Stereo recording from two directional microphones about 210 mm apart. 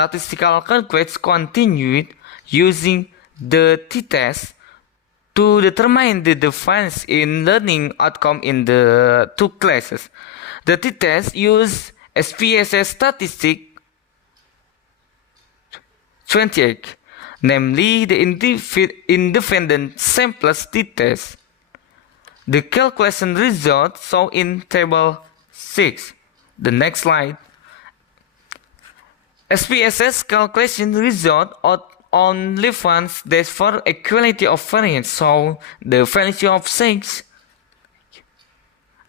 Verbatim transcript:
Statistical calculations continued using the t-test to determine the difference in learning outcome in the two classes. The t-test used S P S S statistic twenty-eight, namely the independent samples t-test. The calculation results shown in table six. The next slide. S P S S calculation result on relevance dash for equality of variance, so the value of six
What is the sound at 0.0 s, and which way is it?
Speech, 55° left (ahead or behind).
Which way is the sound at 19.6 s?
55° left (ahead or behind).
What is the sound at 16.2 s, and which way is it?
Speech, 50° left (ahead or behind).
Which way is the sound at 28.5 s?
55° left (ahead or behind).